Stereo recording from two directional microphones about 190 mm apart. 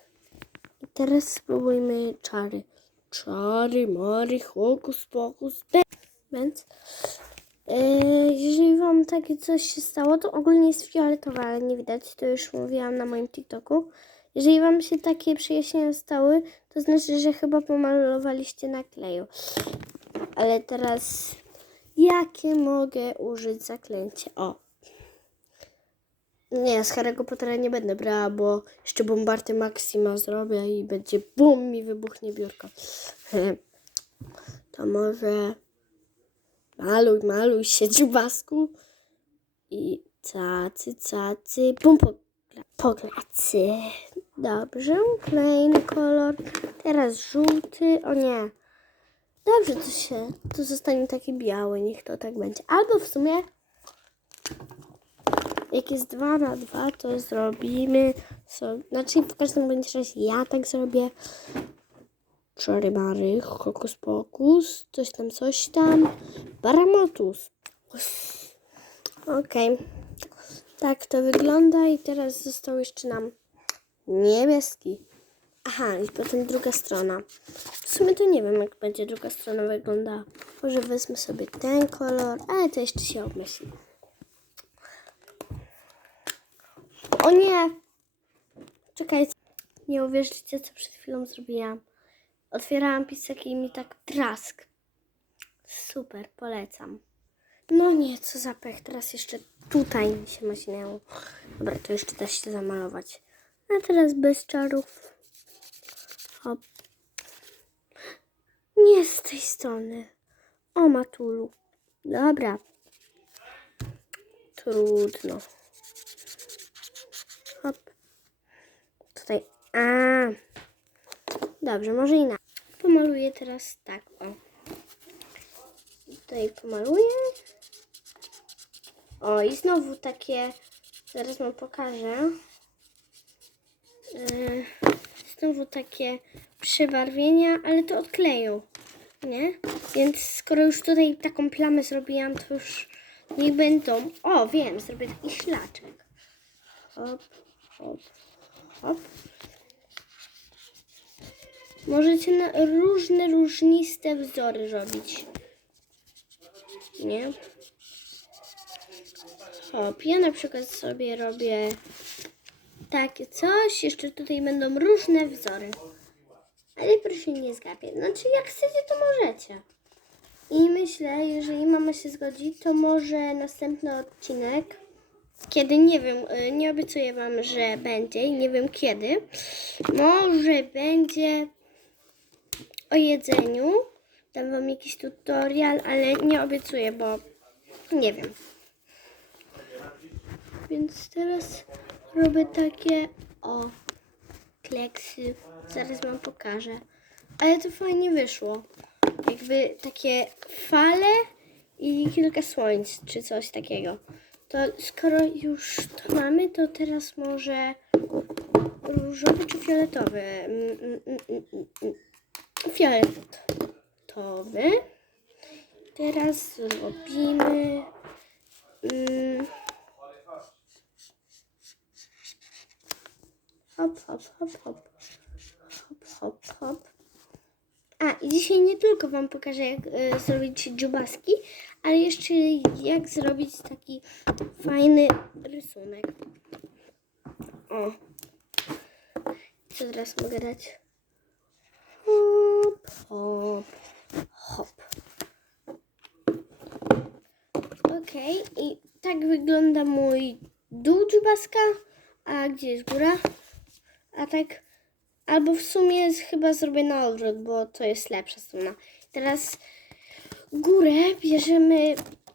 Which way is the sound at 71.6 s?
30° left (ahead or behind).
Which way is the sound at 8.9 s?
15° left (ahead or behind).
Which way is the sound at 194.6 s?
50° left (ahead or behind).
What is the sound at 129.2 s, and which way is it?
Speech, 40° left (ahead or behind).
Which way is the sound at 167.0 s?
75° left (ahead or behind).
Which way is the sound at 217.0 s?
50° left (ahead or behind).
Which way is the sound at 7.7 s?
30° left (ahead or behind).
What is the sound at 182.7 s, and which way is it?
A woman's voice, 60° left (ahead or behind).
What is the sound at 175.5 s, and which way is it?
A woman's voice, 60° left (ahead or behind).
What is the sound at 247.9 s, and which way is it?
A child's voice, 50° left (ahead or behind).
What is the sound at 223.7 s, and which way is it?
Speech, 40° left (ahead or behind).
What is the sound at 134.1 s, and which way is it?
Speech, 55° left (ahead or behind).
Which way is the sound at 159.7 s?
60° left (ahead or behind).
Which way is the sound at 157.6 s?
10° left (ahead or behind).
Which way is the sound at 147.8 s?
50° left (ahead or behind).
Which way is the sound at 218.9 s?
50° left (ahead or behind).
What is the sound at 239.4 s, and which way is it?
Speech, 45° left (ahead or behind).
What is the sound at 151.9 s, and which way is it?
Speech, 55° left (ahead or behind).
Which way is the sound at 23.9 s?
20° left (ahead or behind).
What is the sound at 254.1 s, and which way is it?
A child's voice, 50° left (ahead or behind).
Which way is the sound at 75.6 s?
30° left (ahead or behind).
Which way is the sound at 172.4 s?
65° left (ahead or behind).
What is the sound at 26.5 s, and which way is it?
Speech, 20° left (ahead or behind).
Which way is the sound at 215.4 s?
50° left (ahead or behind).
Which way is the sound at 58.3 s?
25° left (ahead or behind).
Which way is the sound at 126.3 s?
45° left (ahead or behind).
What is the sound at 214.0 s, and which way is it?
Speech, 55° left (ahead or behind).